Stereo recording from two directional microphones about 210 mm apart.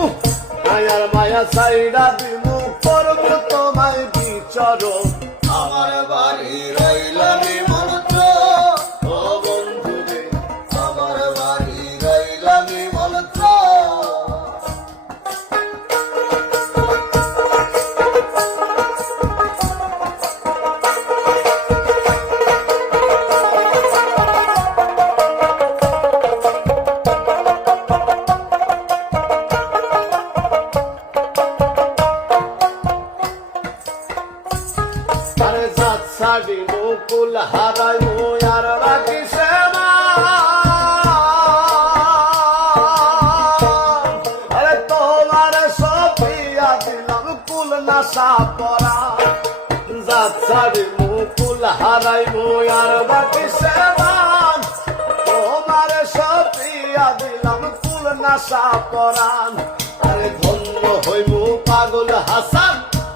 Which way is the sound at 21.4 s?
20° right (ahead or behind).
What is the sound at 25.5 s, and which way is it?
Music, 5° right (ahead or behind).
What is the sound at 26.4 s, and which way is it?
Music, 15° right (ahead or behind).